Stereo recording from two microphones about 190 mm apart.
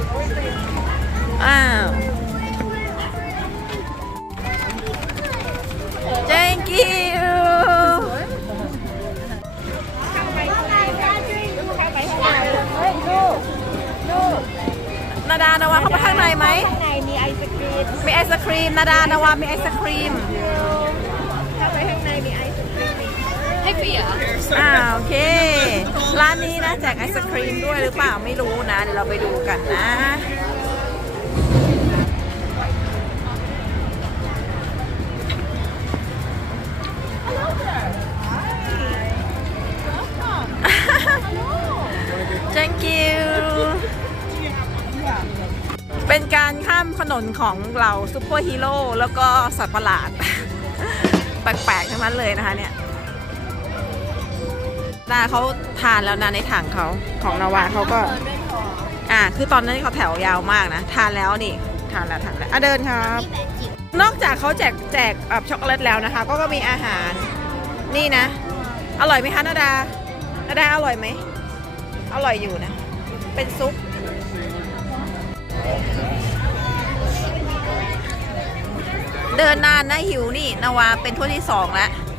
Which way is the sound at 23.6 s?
35° right (ahead or behind).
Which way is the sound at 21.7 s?
45° left (ahead or behind).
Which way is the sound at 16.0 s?
10° left (ahead or behind).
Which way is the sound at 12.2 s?
20° right (ahead or behind).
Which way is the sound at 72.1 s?
5° right (ahead or behind).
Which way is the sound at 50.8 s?
Centre (ahead or behind).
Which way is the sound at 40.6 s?
Centre (ahead or behind).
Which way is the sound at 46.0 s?
5° left (ahead or behind).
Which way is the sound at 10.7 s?
50° right (ahead or behind).